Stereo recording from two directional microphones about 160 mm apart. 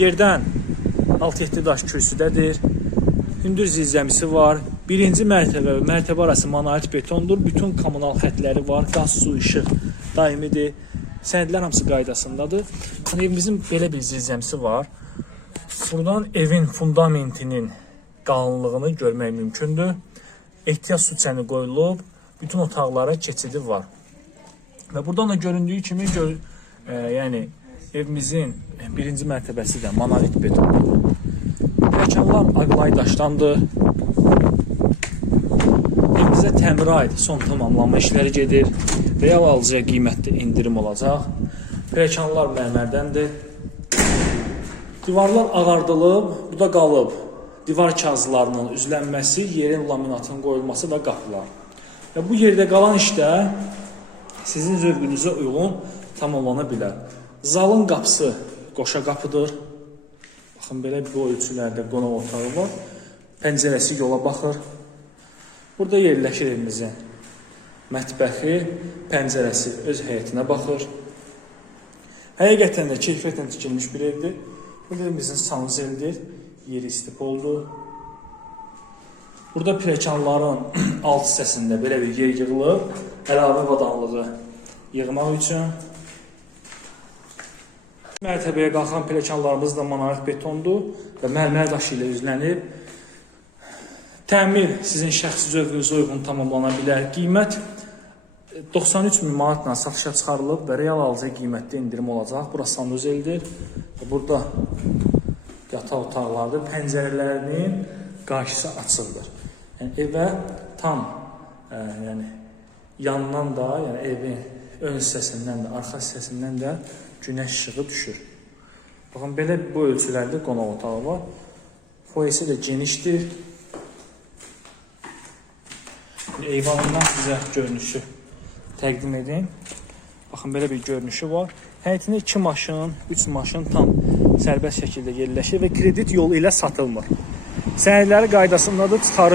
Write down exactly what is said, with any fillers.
Yerdən altı yeddi daş kürsüdədir. Hündür zirzəmisi var. Birinci mərtəbə və mərtəbə arası monolit betondur. Bütün kommunal xətləri var. Qaz, su, işıq daimidir. Sənədlər hamısı qaydasındadır. Evimizin belə bir zirzəmisi var. Buradan evin fundamentinin qalınlığını görmək mümkündür. Ehtiyac su çəni qoyulub. Bütün otaqlara keçidi var. Və buradan da göründüyü kimi gör, e, yəni evimizin birinci mərtəbəsi də monolit betondur. Pilləkənlər aqlay daşdandır. Evimizə təmirə aid son tamamlanma işləri gedir. Real alıcıya qiymətli indirim olacaq. Pilləkənlər mərmərdəndir. Divarlar ağardılıb, bu da qalıb. Divar kağızlarının üzlənməsi, yerin laminatının qoyulması və qapılar. Və bu yerdə qalan işdə sizin zövqünüzə uyğun tamamlana bilər. Zalın qapısı qoşa qapıdır. Baxın, belə bir ölçülərdə qonaq otağı var. Pəncərəsi yola baxır. Burada yerləşir evimizin mətbəxi, pəncərəsi öz həyətinə baxır. Həqiqətən də keyfiyyətlə tikilmiş bir evdir. Bu evimizin sanuzeldir. Yeri istip oldu. Burada pilləkənlərin alt hissəsində belə bir yer yığılıb, əlavə avadanlığı yığmaq üçün. Mərtəbəyə qalxan pilləkənlərimiz də monolit betondur və mərmər daşı ilə üzlənib. Təmir sizin şəxsi zövqünüzə uyğun tamamlana bilər. Qiymət doxsan üç min manatla satışa çıxarılıb və real alıcıya qiymətli indirim olacaq. Burası sanuzeldir. Burada yataq otaqlardır. Pəncərələrinin qarşısı açıldır. Yəni evə tam e, yəni yandan da, yəni evin ön hissəsindən də, arxa hissəsindən də günəş işığı düşür. Baxın, belə bu ölçülərdə qonaq otağı var. Foyesi də genişdir. Eyvanından sizə görünüşü təqdim edin. Baxın, belə bir görünüşü var. Həyətində iki maşın, üç maşın tam sərbəst şəkildə yerləşir və kredit yolu ilə satılmır. Sənədləri qaydasındadır, çıxarış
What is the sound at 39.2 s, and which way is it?
Speech, 70° right (ahead or behind).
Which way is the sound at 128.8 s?
25° right (ahead or behind).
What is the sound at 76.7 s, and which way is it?
A man's voice, 25° right (ahead or behind).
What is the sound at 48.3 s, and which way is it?
A man's voice, 40° right (ahead or behind).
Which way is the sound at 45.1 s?
35° right (ahead or behind).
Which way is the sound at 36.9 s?
45° right (ahead or behind).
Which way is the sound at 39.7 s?
50° right (ahead or behind).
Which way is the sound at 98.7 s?
30° right (ahead or behind).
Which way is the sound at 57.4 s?
30° right (ahead or behind).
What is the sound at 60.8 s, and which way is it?
A man's voice, 35° right (ahead or behind).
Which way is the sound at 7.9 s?
55° right (ahead or behind).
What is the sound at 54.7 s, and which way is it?
A man's voice, 55° right (ahead or behind).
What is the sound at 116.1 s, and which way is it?
Speech, 20° right (ahead or behind).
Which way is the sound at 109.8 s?
25° right (ahead or behind).